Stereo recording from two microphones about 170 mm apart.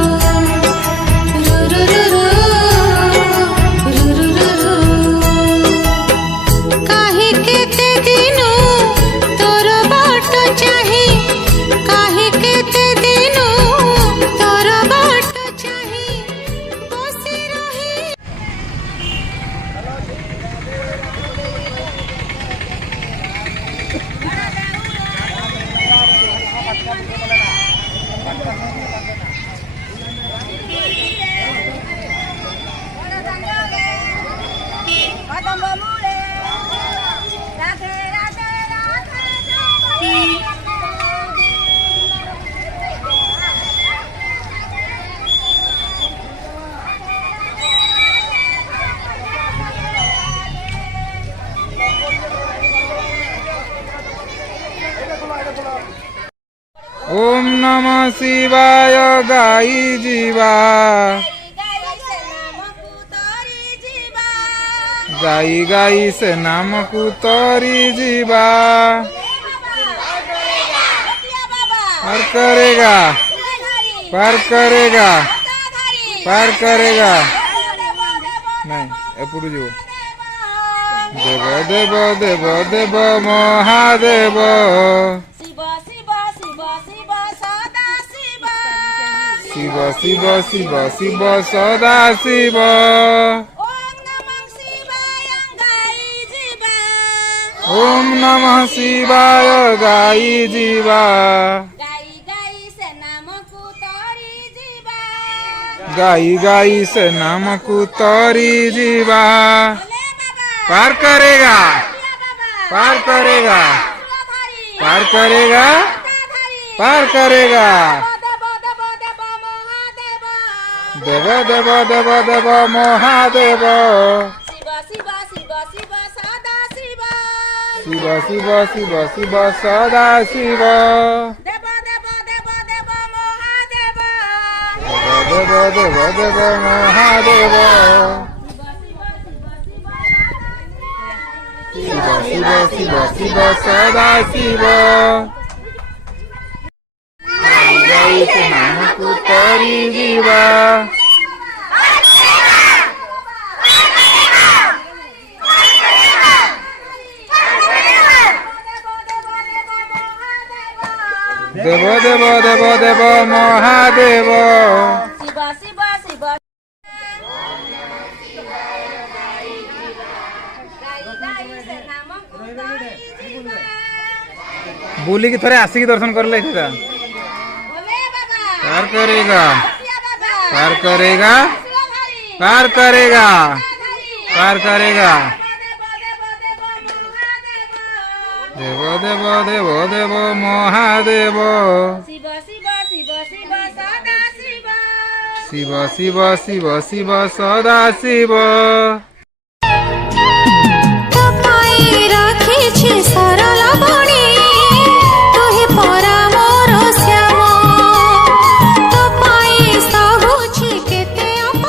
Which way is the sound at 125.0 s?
30° left (ahead or behind).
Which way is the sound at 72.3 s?
5° left (ahead or behind).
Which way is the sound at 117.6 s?
Centre (ahead or behind).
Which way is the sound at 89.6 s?
15° left (ahead or behind).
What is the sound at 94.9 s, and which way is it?
Child singing, 30° left (ahead or behind).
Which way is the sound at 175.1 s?
15° left (ahead or behind).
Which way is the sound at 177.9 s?
55° left (ahead or behind).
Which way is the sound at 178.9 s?
5° left (ahead or behind).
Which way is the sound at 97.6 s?
10° left (ahead or behind).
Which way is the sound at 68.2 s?
5° left (ahead or behind).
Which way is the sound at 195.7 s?
5° left (ahead or behind).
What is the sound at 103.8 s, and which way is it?
Female singing, 20° left (ahead or behind).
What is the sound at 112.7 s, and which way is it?
Speech, 10° right (ahead or behind).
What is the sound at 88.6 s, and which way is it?
Child singing, 55° left (ahead or behind).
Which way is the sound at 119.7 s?
25° left (ahead or behind).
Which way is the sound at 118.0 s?
25° left (ahead or behind).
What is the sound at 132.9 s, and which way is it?
Music, 55° left (ahead or behind).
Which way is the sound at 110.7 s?
Centre (ahead or behind).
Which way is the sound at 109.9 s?
40° left (ahead or behind).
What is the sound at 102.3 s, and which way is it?
Child singing, 25° left (ahead or behind).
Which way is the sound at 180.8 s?
Centre (ahead or behind).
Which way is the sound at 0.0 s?
Centre (ahead or behind).